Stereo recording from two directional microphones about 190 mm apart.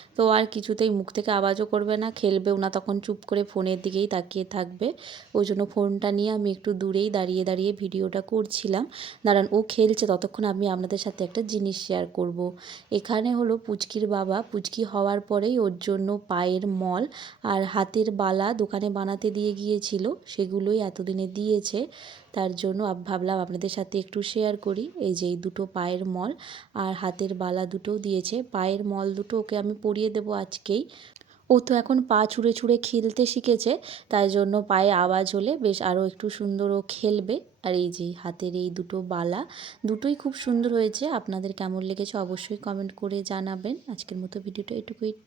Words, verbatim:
তো আর কিছুতেই মুখ থেকে আওয়াজও করবে না, খেলবেও না, তখন চুপ করে ফোনের দিকেই তাকিয়ে থাকবে। ওই জন্য ফোনটা নিয়ে আমি একটু দূরেই দাঁড়িয়ে দাঁড়িয়ে ভিডিওটা করছিলাম। দাঁড়ান, ও খেলছে, ততক্ষণ আমি আপনাদের সাথে একটা জিনিস শেয়ার করব। এখানে হলো পুচকির বাবা পুচকি হওয়ার পরেই ওর জন্য পায়ের মল আর হাতের বালা দোকানে বানাতে দিয়ে গিয়েছিল, সেগুলোই এতদিনে দিয়েছে। তার জন্য ভাবলাম আপনাদের সাথে একটু শেয়ার করি। এই যে এই দুটো পায়ের মল আর হাতের বালা দুটোও দিয়েছে। পায়ের মল দুটো ওকে আমি পরিয়ে দেবো আজকেই। ও তো এখন পা ছুঁড়ে ছুঁড়ে খেলতে শিখেছে, তাই জন্য পায়ে আওয়াজ হলে বেশ আরও একটু সুন্দর ও খেলবে। আর এই যে হাতের এই দুটো বালা দুটোই খুব সুন্দর হয়েছে। আপনাদের কেমন লেগেছে অবশ্যই কমেন্ট করে জানাবেন। আজকের মতো ভিডিওটা এটুকুই।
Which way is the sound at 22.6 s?
25° right (ahead or behind).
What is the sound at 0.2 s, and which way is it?
Speech, 30° right (ahead or behind).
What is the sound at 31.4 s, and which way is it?
Speech, 35° right (ahead or behind).